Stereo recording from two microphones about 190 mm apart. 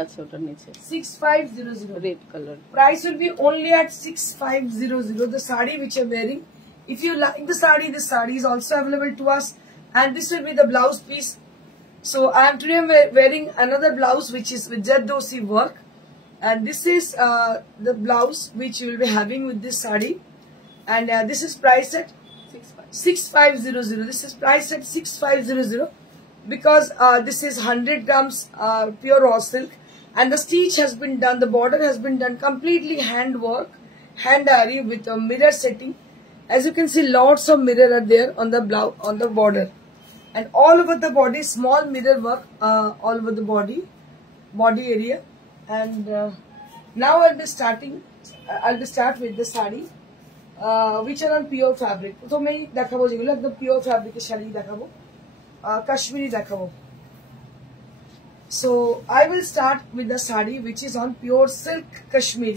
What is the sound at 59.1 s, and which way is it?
A man's voice, 20° left (ahead or behind).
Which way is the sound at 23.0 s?
20° left (ahead or behind).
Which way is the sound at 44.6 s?
15° left (ahead or behind).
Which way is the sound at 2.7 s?
15° left (ahead or behind).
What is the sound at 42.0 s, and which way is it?
A man's voice, 20° left (ahead or behind).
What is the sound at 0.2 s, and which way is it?
A woman's voice, 10° left (ahead or behind).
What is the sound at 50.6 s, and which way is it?
Speech, 15° left (ahead or behind).